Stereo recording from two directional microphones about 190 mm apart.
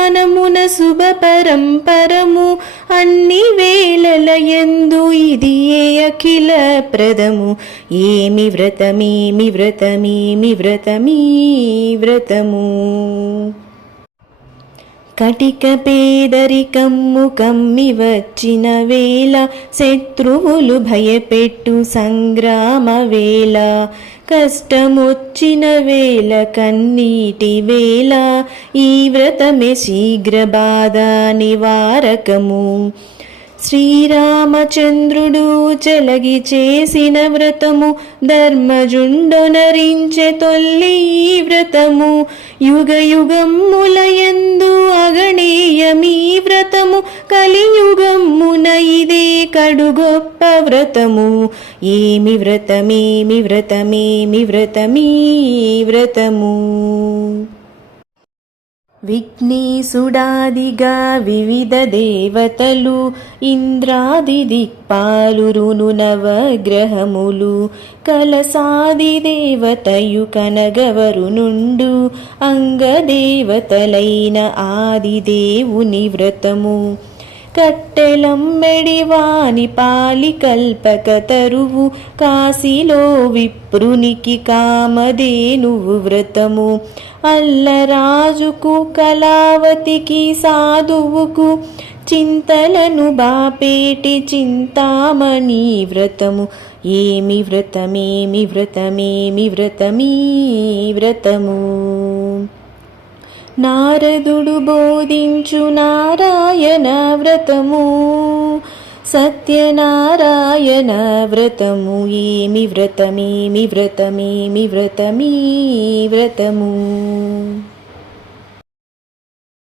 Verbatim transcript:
జ్ఞానమున శుభ పరంపరము అన్ని వేళల యందు ఇది ఏ అఖిల ప్రదము. ఏమి వ్రతమేమి వ్రతమేమి వ్రతమీ వ్రతము. కటిక పేదరికమ్ము కమ్మి వచ్చిన వేళ శత్రువులు భయపెట్టు సంగ్రామ వేళ. కష్టమొచ్చిన వేళ కన్నీటి వేళ ఈ వ్రతమే శీఘ్ర బాధ నివారకము. శ్రీరామచంద్రుడు చెలగి చేసిన వ్రతము ధర్మజుండొనరించె తొల్లి ఈ వ్రతము. యుగ యుగమ్ములయందు అగణేయమీ వ్రతము కలియుగమ్మున ఇదే కడు గొప్ప వ్రతము. ఏమి వ్రతమేమి వ్రతమేమి వ్రతమీ వ్రతము. విఘ్నేశుడాదిగా వివిధ దేవతలు ఇంద్రాది దిక్పాలురును నవగ్రహములు కలసాది దేవతయు కనగవరునుండు అంగదేవతలైన ఆదిదేవుని వ్రతము. కట్టెలమ్మెడివాని పాలి కల్పక తరువు కాశీలో విప్రునికి కామధేనువు వ్రతము. అల్లరాజుకు కళావతికి సాధువుకు చింతలను బాపేటి చింతామణి వ్రతము. ఏమి వ్రతమేమి వ్రతమేమి వ్రతమీ వ్రతము. నారదుడు బోధించు నారాయణ వ్రతము సత్యనారాయణ వ్రతము. ఏమి వ్రతమేమి వ్రతమేమి వ్రతమీ వ్రతము.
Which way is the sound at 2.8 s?
45° right (ahead or behind).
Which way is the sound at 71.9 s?
25° right (ahead or behind).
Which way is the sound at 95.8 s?
25° right (ahead or behind).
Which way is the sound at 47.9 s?
35° right (ahead or behind).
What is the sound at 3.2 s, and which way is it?
Music, 40° right (ahead or behind).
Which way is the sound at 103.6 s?
25° right (ahead or behind).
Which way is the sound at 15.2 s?
35° right (ahead or behind).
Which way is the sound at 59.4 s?
20° right (ahead or behind).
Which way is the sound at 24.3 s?
35° right (ahead or behind).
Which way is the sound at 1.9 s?
40° right (ahead or behind).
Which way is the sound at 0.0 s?
40° right (ahead or behind).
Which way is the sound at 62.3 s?
25° right (ahead or behind).